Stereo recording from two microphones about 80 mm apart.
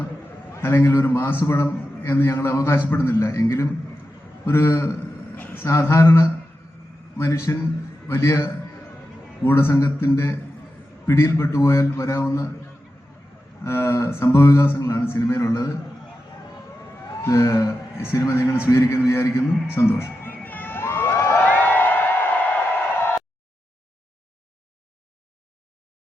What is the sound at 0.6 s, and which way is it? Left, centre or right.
A man's voice, left.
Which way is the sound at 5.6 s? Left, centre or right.
Left.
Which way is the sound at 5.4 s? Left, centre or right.
Left.